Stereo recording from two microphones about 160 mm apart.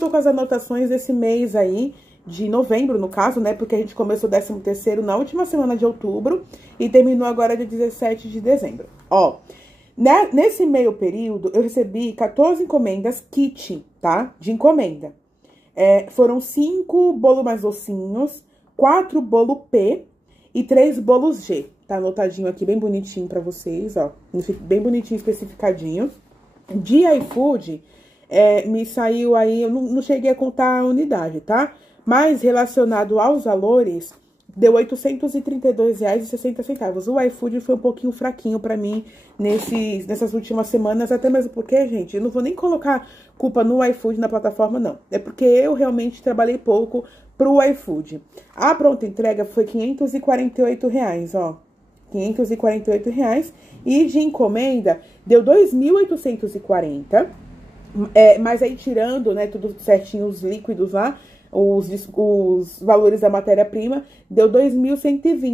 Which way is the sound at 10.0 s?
5° left (ahead or behind).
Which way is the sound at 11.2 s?
10° left (ahead or behind).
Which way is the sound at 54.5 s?
20° left (ahead or behind).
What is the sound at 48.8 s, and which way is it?
Speech, 20° left (ahead or behind).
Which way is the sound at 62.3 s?
10° right (ahead or behind).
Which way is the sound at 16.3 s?
10° right (ahead or behind).